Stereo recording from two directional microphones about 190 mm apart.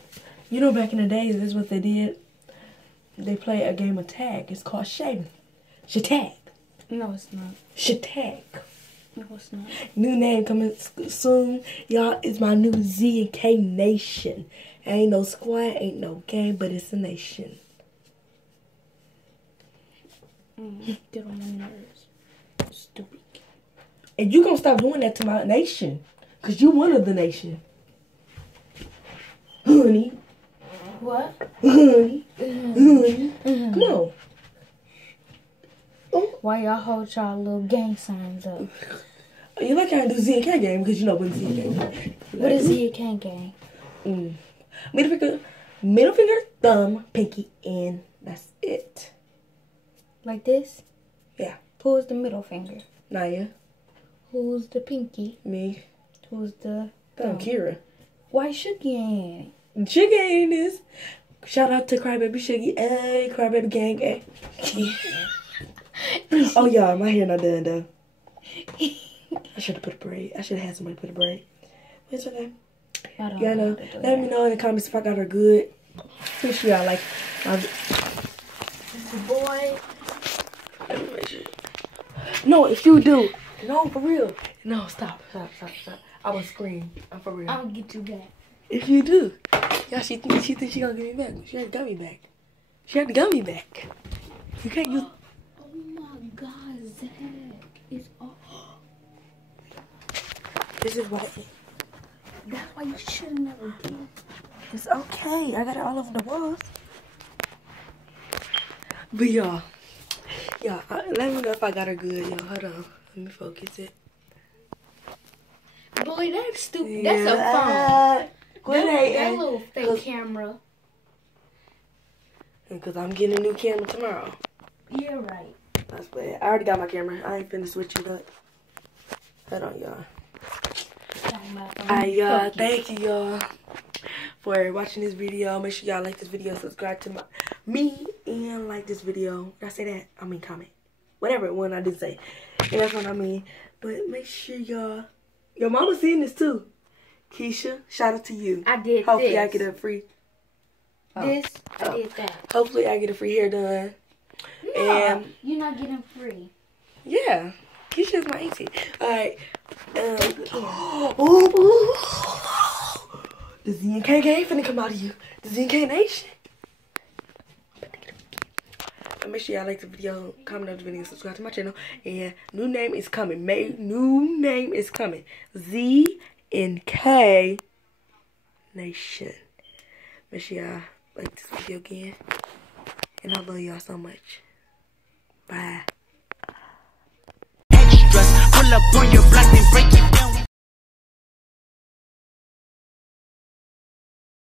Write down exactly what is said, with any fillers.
You know, back in the days, this is what they did. They play a game of tag. It's called shaving. Shatag. No, it's not. Shatag. No, it's not. New name coming soon. Y'all, it's my new Z and K Nation. Ain't no squad, ain't no game, but it's a nation. Mm, get on my nerves. Stupid. And you gonna stop doing that to my nation. Because you one of the nation. Honey. What? Honey. Mm-hmm. Honey. Mm-hmm. Come on. Oh. Why y'all hold y'all little gang signs up? You like how I do Z and K game because you know when Z and K game. What is Z and K game? Mm. Middle finger, middle finger, thumb, pinky, and that's it. Like this? Yeah. Who's the middle finger? Naya. Who's the pinky? Me. Who's the thumb? Kira. Why Shuggy ain't it? Shuggy ain't this. Shout out to Crybaby Shuggy. Hey, Crybaby gang. Hey. Oh, y'all, my hair not done, though. I should have put a braid. I should have had somebody put a braid. It's okay. I don't yeah, know. Let that. me know in the comments if I got her good. Make sure y'all like my boy. Let me make sure. No, if you do. No, for real. No, stop, stop, stop, stop. I will scream. I'm for real. I'll get you back. If you do. Yeah, she thinks she thinks she gonna get me back. She had to got me back. She had to got me back. You can't use. Oh, oh my God, Zach. It's all. This is why. That's why you should never do. It's okay. I got it all over the walls. But y'all, y'all, let me know if I got her good. Y'all, hold on. Let me focus it. Boy, that's stupid. Yeah. That's a phone. Quit hating. That little fake camera. Because I'm getting a new camera tomorrow. Yeah, right. That's bad. I already got my camera. I ain't finna switch it up. Hold on, y'all. Alright, y'all. Thank you, y'all, for watching this video. Make sure y'all like this video, subscribe to my me, and like this video. Did I say that? I mean, comment. Whatever one I did say. And that's what I mean. But make sure y'all. Your mama seen this too. Keisha, shout out to you. I did Hopefully this. I get a free. Oh. This, I oh. did that. Hopefully I get a free hair done. No, and you're not getting free. Yeah. Keisha's my auntie. Alright. Um, oh, oh, oh. The Z and K game finna come out of you. The Z and K Nation. And make sure y'all like the video, comment on the video, subscribe to my channel. And new name is coming. May new name is coming. Z and K Nation. Make sure y'all like this video again. And I love y'all so much. Bye. Pull up on your block and break it down.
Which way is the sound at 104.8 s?
10° left (ahead or behind).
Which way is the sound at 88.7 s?
25° left (ahead or behind).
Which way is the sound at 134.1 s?
5° left (ahead or behind).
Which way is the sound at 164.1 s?
5° left (ahead or behind).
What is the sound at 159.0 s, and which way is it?
Speech, centre (ahead or behind).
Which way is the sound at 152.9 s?
10° right (ahead or behind).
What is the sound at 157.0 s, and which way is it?
A woman's voice, 5° left (ahead or behind).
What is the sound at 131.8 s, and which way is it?
Speech, centre (ahead or behind).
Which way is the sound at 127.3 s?
15° right (ahead or behind).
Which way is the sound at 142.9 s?
5° right (ahead or behind).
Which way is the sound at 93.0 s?
20° left (ahead or behind).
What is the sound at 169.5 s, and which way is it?
Speech, 5° right (ahead or behind).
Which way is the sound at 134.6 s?
Centre (ahead or behind).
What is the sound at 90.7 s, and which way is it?
A woman's voice, 20° right (ahead or behind).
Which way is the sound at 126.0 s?
Centre (ahead or behind).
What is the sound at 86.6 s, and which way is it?
A woman's voice, 20° right (ahead or behind).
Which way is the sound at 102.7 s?
Centre (ahead or behind).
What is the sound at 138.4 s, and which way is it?
Speech, 5° left (ahead or behind).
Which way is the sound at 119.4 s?
55° left (ahead or behind).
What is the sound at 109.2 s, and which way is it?
Speech, 5° left (ahead or behind).